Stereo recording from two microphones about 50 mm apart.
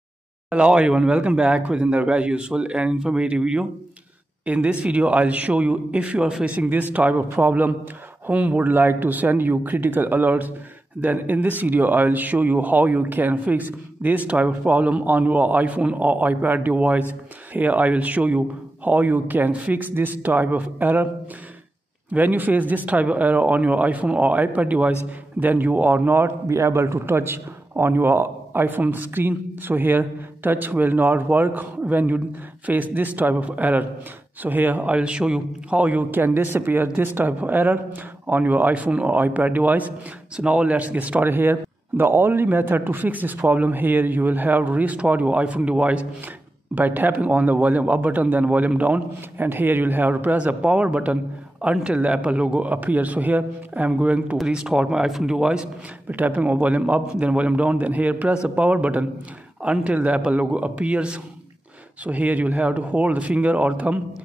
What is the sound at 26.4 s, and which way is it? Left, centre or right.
A man's voice, right.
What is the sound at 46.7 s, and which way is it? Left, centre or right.
Speech, right.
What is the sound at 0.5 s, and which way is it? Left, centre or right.
A man's voice, right.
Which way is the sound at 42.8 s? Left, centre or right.
Right.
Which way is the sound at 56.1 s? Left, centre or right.
Right.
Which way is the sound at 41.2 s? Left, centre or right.
Right.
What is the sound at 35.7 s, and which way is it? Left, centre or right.
A man's voice, right.